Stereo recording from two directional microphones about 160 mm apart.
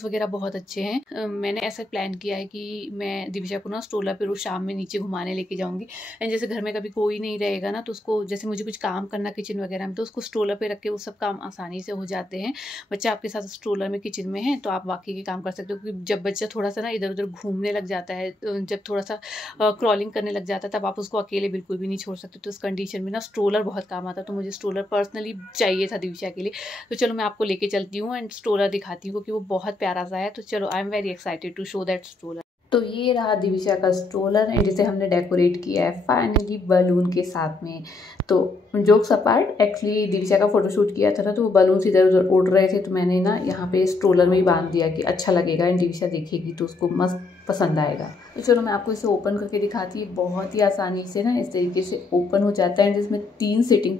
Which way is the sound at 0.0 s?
Centre (ahead or behind).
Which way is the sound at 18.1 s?
Centre (ahead or behind).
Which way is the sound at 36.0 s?
20° left (ahead or behind).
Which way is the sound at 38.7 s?
20° left (ahead or behind).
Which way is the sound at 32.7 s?
30° left (ahead or behind).